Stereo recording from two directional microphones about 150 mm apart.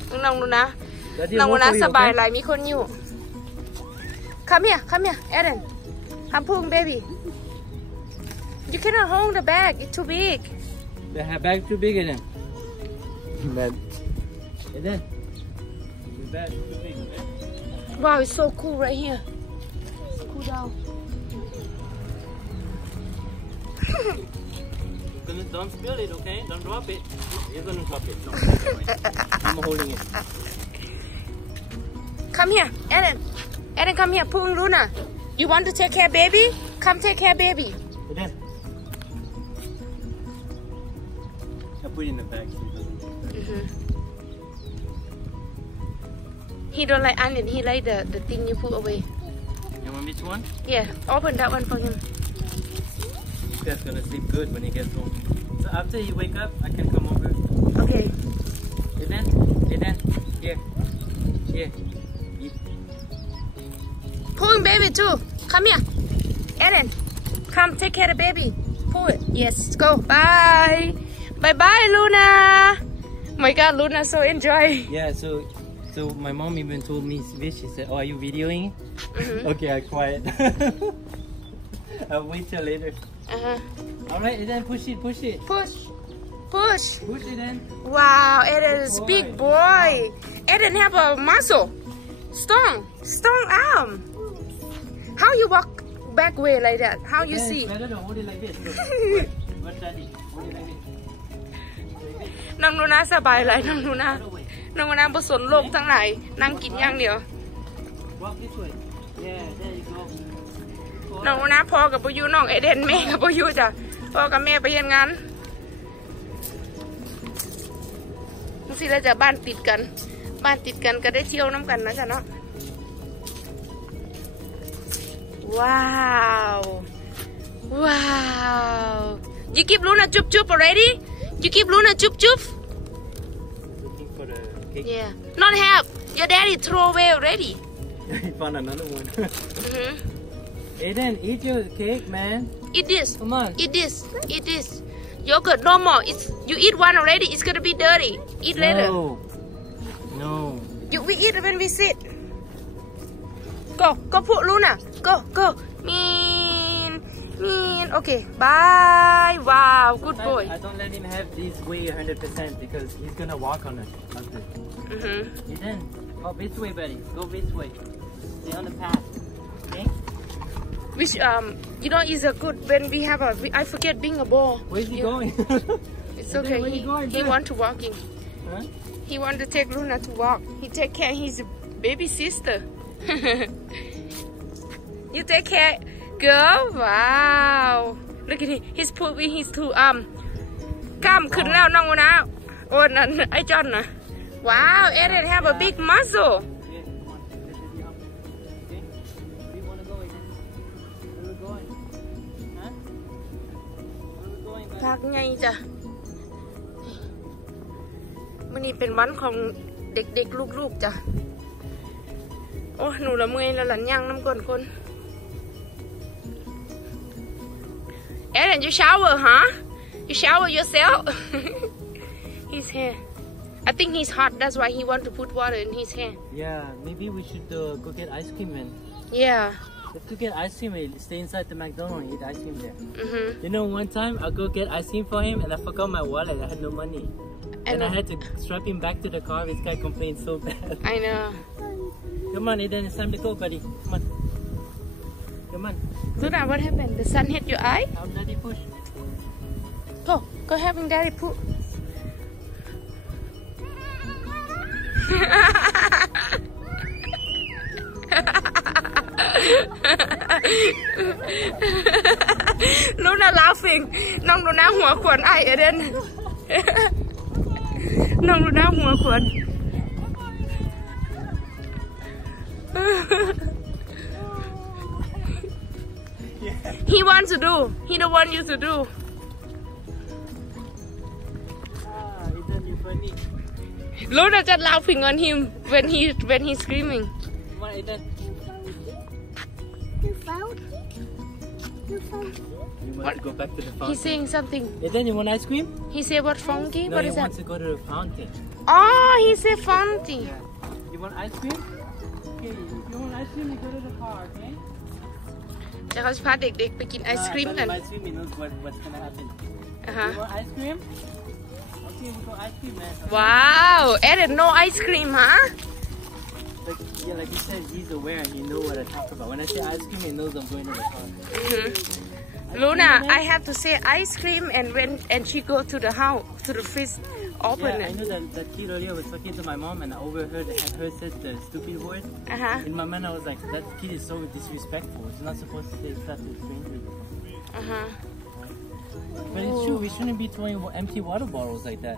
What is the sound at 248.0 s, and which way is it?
Speech, 30° left (ahead or behind).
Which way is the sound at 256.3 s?
10° right (ahead or behind).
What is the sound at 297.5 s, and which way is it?
Speech, 40° left (ahead or behind).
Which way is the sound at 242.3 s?
45° left (ahead or behind).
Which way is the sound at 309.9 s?
5° right (ahead or behind).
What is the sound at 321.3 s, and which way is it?
A woman's voice, 10° right (ahead or behind).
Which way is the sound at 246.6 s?
10° left (ahead or behind).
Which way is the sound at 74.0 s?
15° right (ahead or behind).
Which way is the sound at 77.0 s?
85° right.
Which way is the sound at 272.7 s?
20° right (ahead or behind).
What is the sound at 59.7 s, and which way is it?
Speech, 5° right (ahead or behind).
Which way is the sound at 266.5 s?
10° right (ahead or behind).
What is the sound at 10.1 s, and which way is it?
Speech, 10° right (ahead or behind).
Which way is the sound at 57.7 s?
15° right (ahead or behind).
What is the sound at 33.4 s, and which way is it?
A woman's voice, 5° right (ahead or behind).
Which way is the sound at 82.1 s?
90° right.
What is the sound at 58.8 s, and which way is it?
Music, 10° right (ahead or behind).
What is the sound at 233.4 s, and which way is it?
Speech, 30° left (ahead or behind).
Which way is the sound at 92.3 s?
30° right (ahead or behind).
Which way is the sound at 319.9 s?
25° right (ahead or behind).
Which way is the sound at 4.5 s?
20° right (ahead or behind).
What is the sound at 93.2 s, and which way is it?
Speech, 20° right (ahead or behind).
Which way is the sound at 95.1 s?
20° right (ahead or behind).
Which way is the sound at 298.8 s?
10° left (ahead or behind).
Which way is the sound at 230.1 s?
25° left (ahead or behind).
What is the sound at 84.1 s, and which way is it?
Speech, 85° right.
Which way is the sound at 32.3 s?
25° right (ahead or behind).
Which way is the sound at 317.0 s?
15° right (ahead or behind).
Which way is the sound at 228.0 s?
30° left (ahead or behind).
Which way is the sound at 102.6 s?
10° right (ahead or behind).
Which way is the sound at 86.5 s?
25° right (ahead or behind).